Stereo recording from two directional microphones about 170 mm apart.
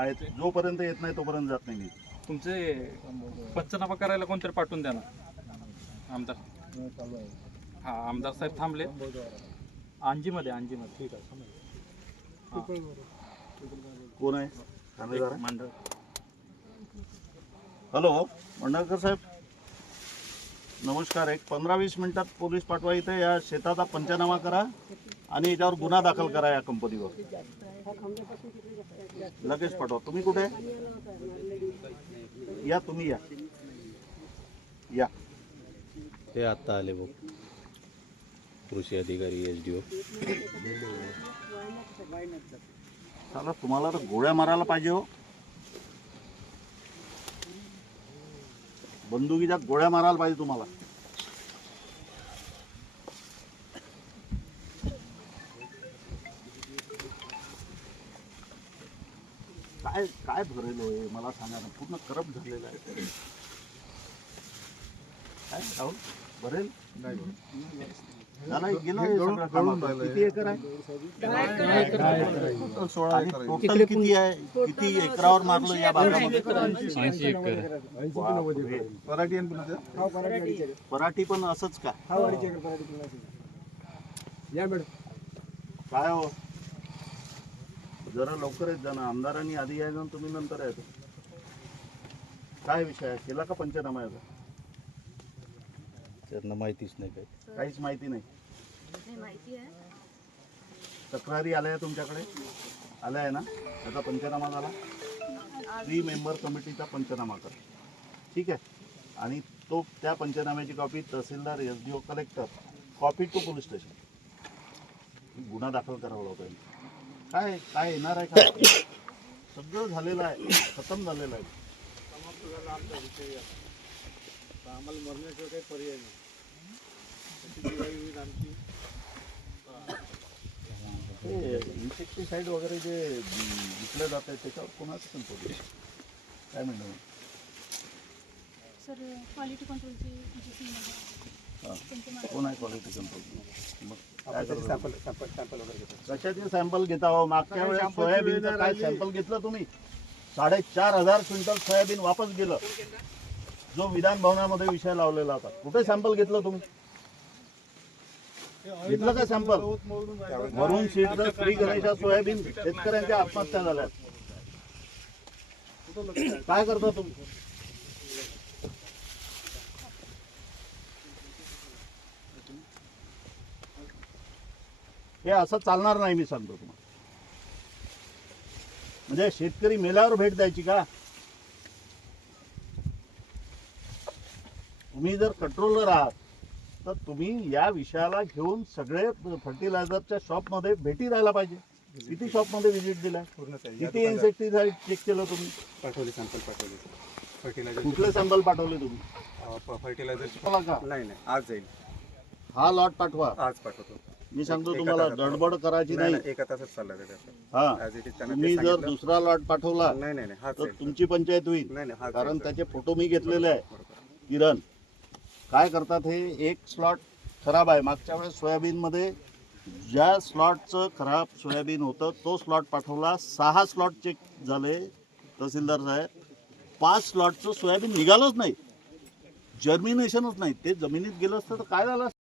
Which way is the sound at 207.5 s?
20° left (ahead or behind).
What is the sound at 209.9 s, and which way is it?
Speech, 5° left (ahead or behind).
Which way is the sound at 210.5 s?
30° left (ahead or behind).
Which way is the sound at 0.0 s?
10° left (ahead or behind).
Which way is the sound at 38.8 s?
90° left.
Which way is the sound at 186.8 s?
15° left (ahead or behind).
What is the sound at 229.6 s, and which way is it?
Speech, 25° left (ahead or behind).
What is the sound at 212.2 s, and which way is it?
Speech, 30° left (ahead or behind).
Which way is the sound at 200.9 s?
Centre (ahead or behind).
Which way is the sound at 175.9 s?
Centre (ahead or behind).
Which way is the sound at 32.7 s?
15° left (ahead or behind).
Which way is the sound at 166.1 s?
70° left (ahead or behind).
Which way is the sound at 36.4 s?
90° left.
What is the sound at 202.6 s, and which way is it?
Speech, 30° left (ahead or behind).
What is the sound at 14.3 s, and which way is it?
Speech, 15° left (ahead or behind).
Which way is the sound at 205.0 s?
25° left (ahead or behind).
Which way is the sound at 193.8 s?
20° left (ahead or behind).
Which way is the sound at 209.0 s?
25° left (ahead or behind).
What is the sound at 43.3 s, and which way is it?
Speech, 5° left (ahead or behind).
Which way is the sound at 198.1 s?
15° left (ahead or behind).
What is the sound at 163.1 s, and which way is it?
Speech, 15° left (ahead or behind).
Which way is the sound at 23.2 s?
10° left (ahead or behind).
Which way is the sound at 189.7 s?
20° left (ahead or behind).